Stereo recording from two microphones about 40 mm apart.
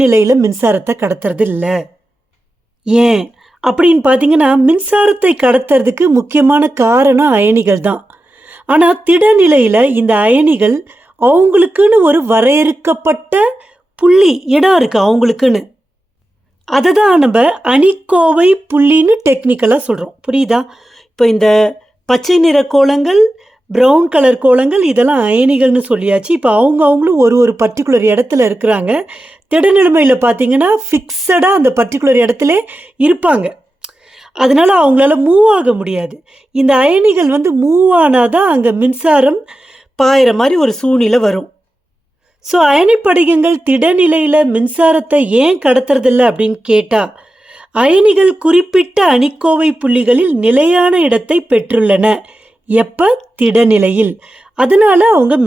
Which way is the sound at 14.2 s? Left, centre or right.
Centre.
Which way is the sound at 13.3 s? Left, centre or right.
Right.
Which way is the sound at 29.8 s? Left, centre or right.
Right.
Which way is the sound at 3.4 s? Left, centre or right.
Centre.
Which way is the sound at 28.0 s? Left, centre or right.
Right.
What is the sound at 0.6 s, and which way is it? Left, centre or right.
A woman's voice, right.